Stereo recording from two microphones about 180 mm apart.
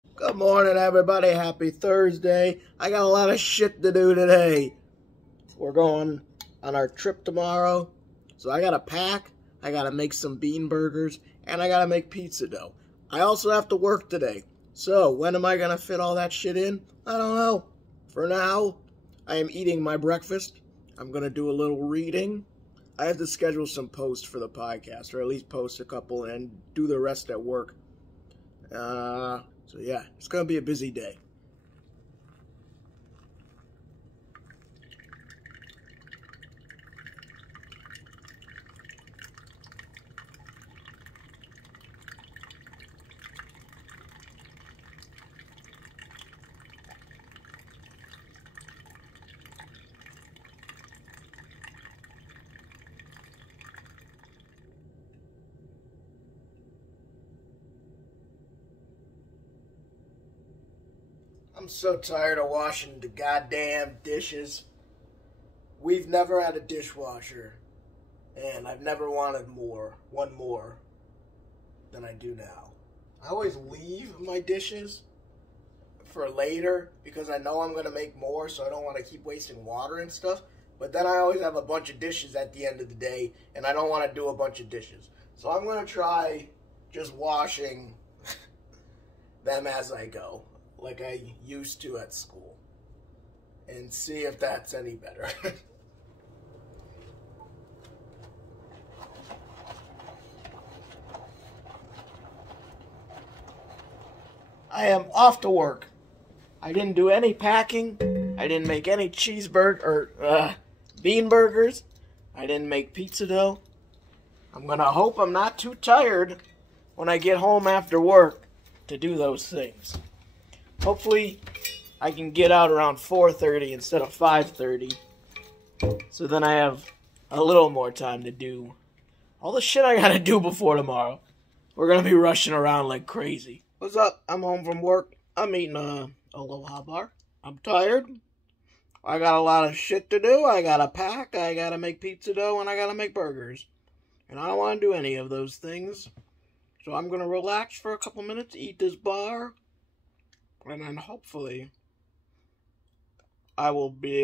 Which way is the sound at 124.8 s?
30° right (ahead or behind).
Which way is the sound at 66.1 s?
10° right (ahead or behind).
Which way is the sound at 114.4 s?
10° right (ahead or behind).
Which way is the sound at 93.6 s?
10° right (ahead or behind).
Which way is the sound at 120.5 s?
5° right (ahead or behind).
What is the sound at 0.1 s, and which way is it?
Speech, centre (ahead or behind).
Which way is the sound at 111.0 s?
Centre (ahead or behind).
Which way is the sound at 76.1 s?
10° right (ahead or behind).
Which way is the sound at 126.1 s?
10° right (ahead or behind).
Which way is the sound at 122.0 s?
Centre (ahead or behind).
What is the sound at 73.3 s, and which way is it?
Speech, 15° left (ahead or behind).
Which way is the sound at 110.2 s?
5° right (ahead or behind).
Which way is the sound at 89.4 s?
10° right (ahead or behind).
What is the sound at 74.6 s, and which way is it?
Speech, centre (ahead or behind).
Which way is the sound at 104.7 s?
Centre (ahead or behind).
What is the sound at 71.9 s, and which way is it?
Speech, 10° right (ahead or behind).